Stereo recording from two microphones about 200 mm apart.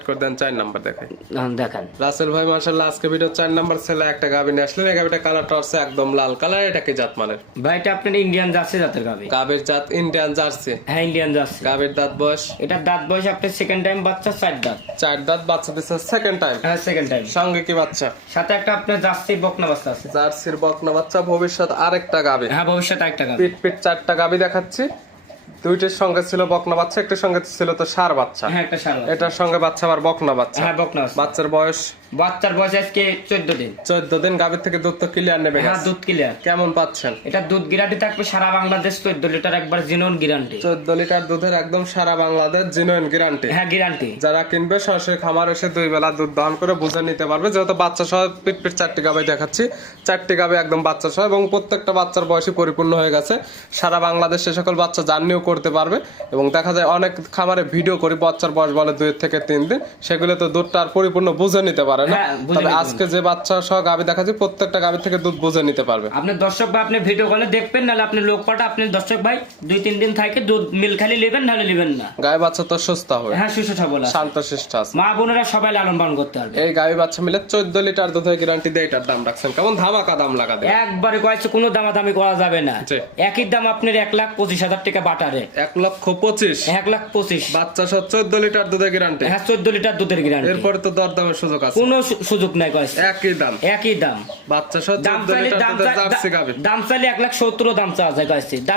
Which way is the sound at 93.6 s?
45° left (ahead or behind).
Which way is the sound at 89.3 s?
45° left (ahead or behind).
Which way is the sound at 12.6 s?
40° left (ahead or behind).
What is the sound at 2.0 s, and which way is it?
Speech, 40° right (ahead or behind).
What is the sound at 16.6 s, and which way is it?
Speech, 55° left (ahead or behind).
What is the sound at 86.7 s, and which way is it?
A man's voice, 40° left (ahead or behind).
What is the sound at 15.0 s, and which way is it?
Speech, 25° right (ahead or behind).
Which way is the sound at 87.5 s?
45° right (ahead or behind).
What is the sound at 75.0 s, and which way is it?
A man's voice, 45° left (ahead or behind).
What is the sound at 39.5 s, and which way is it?
Speech, 55° left (ahead or behind).